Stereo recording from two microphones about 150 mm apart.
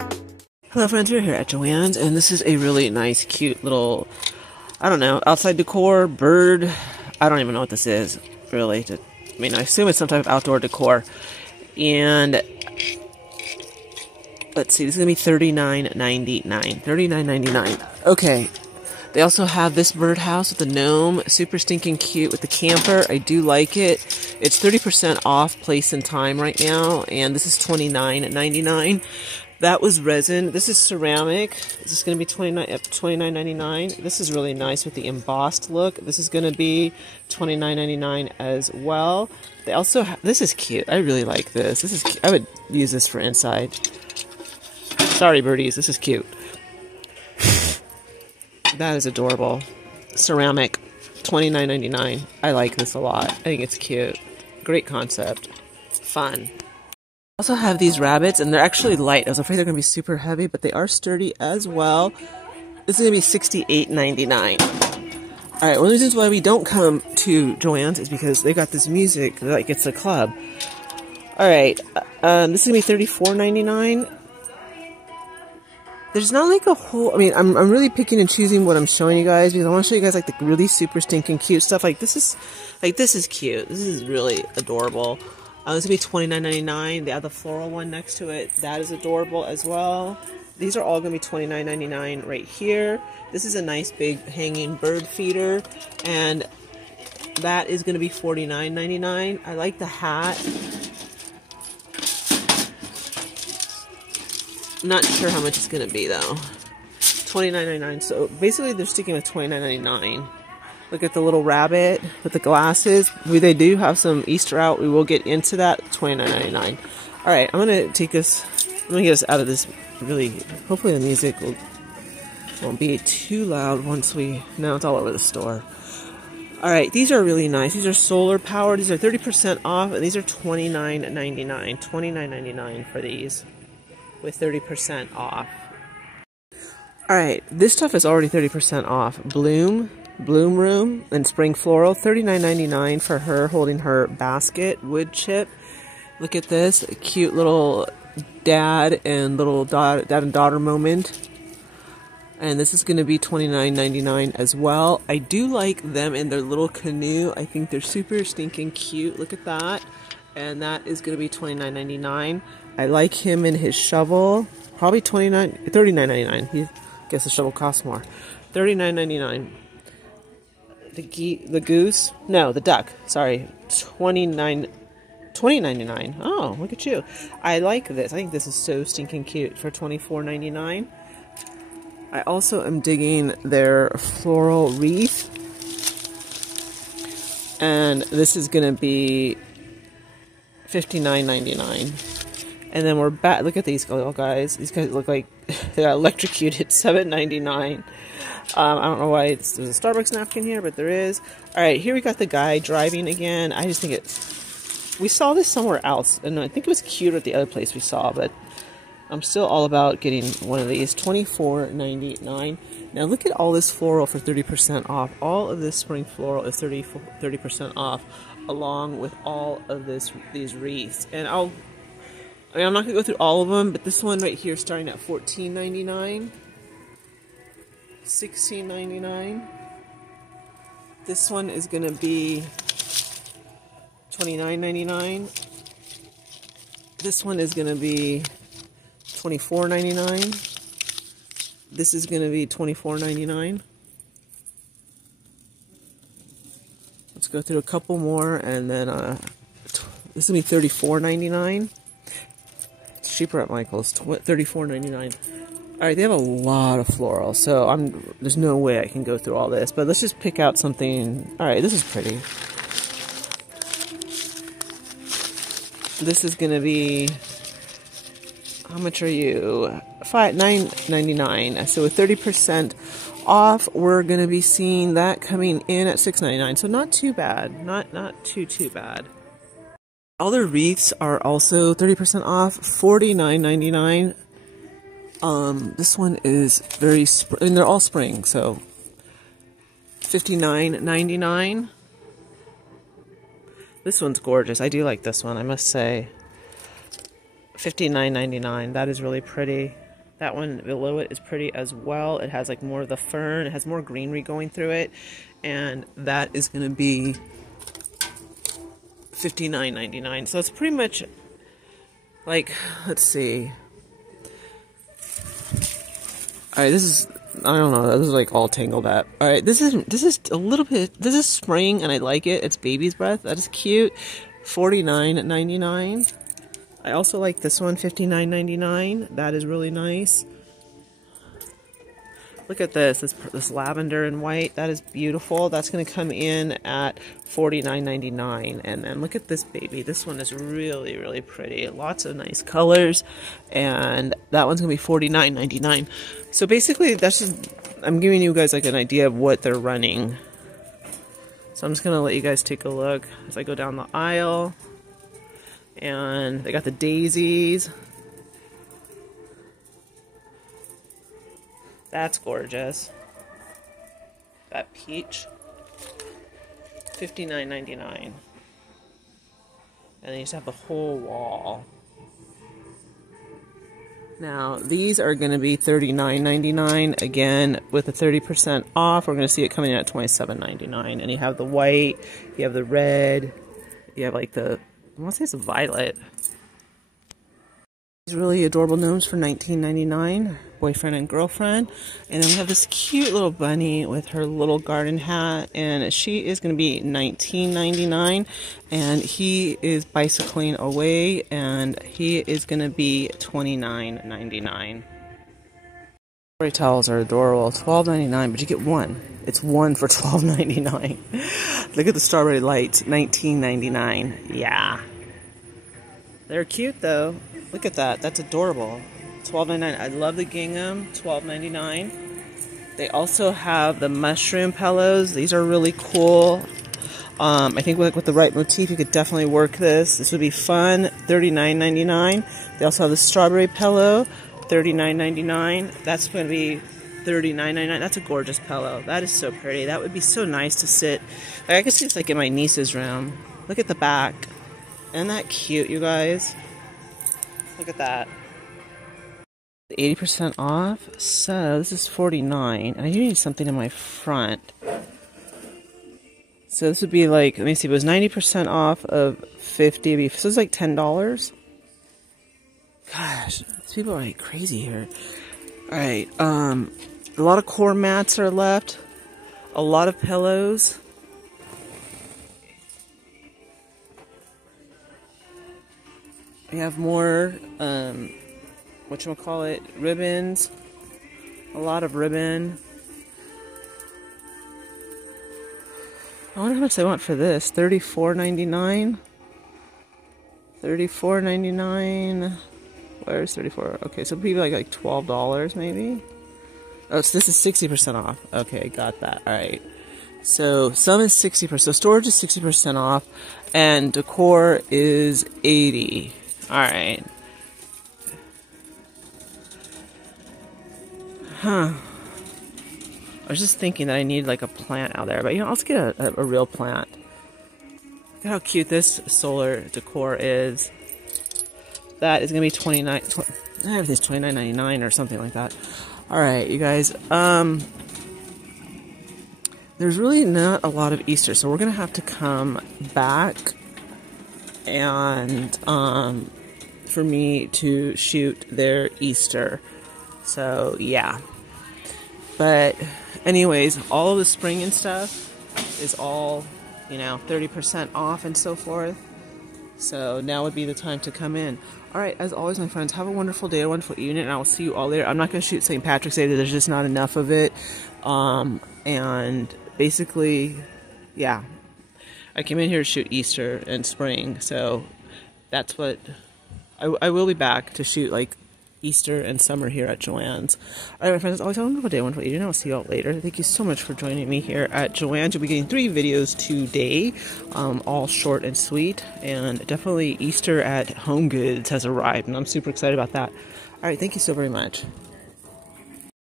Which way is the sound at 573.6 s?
15° right (ahead or behind).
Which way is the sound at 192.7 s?
10° right (ahead or behind).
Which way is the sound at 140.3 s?
30° right (ahead or behind).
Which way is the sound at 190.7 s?
10° right (ahead or behind).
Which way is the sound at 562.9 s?
Centre (ahead or behind).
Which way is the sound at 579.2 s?
Centre (ahead or behind).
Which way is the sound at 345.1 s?
20° left (ahead or behind).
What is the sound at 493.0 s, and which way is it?
Speech, 20° right (ahead or behind).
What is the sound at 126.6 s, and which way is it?
Speech, 5° right (ahead or behind).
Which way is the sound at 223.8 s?
10° right (ahead or behind).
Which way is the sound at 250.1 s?
35° right (ahead or behind).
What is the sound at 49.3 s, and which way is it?
Speech, 10° left (ahead or behind).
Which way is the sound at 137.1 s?
20° right (ahead or behind).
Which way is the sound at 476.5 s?
25° right (ahead or behind).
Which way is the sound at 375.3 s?
25° right (ahead or behind).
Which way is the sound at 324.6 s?
25° right (ahead or behind).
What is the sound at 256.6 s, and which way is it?
Speech, 40° right (ahead or behind).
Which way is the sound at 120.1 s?
10° right (ahead or behind).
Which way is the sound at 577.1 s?
20° right (ahead or behind).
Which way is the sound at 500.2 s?
35° right (ahead or behind).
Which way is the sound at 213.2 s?
20° right (ahead or behind).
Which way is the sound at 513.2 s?
5° right (ahead or behind).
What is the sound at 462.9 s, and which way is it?
Speech, 15° right (ahead or behind).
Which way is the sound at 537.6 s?
25° right (ahead or behind).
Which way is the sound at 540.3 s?
20° right (ahead or behind).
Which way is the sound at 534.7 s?
30° right (ahead or behind).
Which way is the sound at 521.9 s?
5° right (ahead or behind).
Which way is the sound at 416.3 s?
10° right (ahead or behind).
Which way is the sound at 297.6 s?
5° left (ahead or behind).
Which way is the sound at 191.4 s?
35° right (ahead or behind).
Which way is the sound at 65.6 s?
30° right (ahead or behind).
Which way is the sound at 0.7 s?
15° right (ahead or behind).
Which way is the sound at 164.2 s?
20° right (ahead or behind).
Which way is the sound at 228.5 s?
65° right (ahead or behind).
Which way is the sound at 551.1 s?
25° right (ahead or behind).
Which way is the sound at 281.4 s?
35° right (ahead or behind).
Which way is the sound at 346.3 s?
10° right (ahead or behind).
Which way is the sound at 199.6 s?
20° right (ahead or behind).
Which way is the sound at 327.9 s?
45° right (ahead or behind).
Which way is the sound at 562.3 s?
5° right (ahead or behind).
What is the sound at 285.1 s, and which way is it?
Music, 25° right (ahead or behind).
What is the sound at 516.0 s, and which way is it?
Speech, 25° right (ahead or behind).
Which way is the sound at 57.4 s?
5° right (ahead or behind).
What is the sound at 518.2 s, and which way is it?
Speech, 15° right (ahead or behind).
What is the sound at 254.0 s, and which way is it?
Speech, 70° right (ahead or behind).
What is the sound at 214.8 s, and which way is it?
Speech, 15° right (ahead or behind).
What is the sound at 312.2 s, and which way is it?
Speech, 15° right (ahead or behind).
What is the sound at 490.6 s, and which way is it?
Speech, 15° right (ahead or behind).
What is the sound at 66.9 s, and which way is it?
Speech, 10° right (ahead or behind).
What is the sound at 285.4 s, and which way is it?
Speech, 25° right (ahead or behind).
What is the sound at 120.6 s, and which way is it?
Speech, 30° right (ahead or behind).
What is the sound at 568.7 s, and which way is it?
Speech, 40° right (ahead or behind).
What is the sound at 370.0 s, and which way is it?
Speech, centre (ahead or behind).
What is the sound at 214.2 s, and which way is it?
Speech, 40° right (ahead or behind).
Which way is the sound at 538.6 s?
35° right (ahead or behind).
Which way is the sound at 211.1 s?
25° right (ahead or behind).